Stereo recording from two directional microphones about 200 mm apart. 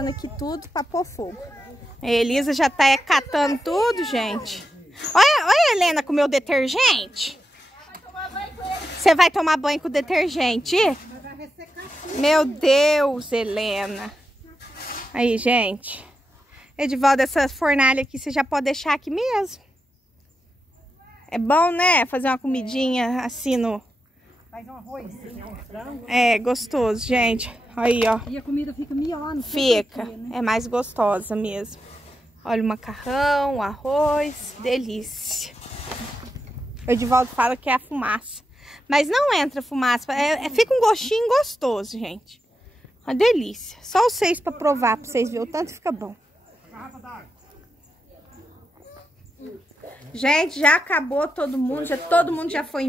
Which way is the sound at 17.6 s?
5° right (ahead or behind).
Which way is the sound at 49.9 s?
5° left (ahead or behind).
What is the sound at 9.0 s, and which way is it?
Speech, centre (ahead or behind).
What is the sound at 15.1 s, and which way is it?
A woman's voice, 5° right (ahead or behind).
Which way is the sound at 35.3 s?
Centre (ahead or behind).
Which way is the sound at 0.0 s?
20° left (ahead or behind).